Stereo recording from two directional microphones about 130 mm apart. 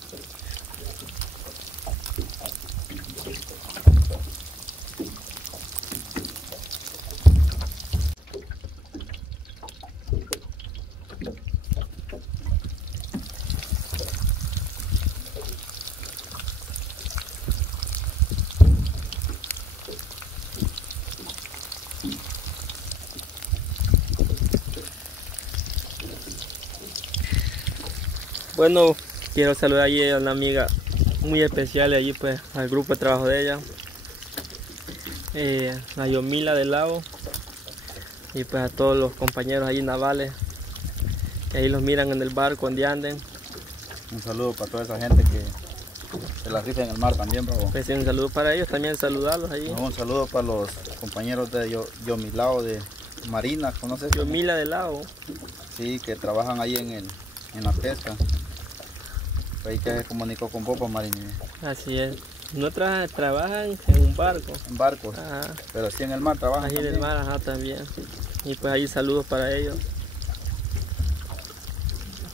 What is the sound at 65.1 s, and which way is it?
Speech, 25° right (ahead or behind).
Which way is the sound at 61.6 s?
35° right (ahead or behind).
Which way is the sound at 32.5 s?
20° right (ahead or behind).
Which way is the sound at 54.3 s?
30° right (ahead or behind).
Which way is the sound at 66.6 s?
30° right (ahead or behind).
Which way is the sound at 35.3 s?
30° right (ahead or behind).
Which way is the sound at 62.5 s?
45° right (ahead or behind).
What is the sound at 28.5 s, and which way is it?
Speech, 10° right (ahead or behind).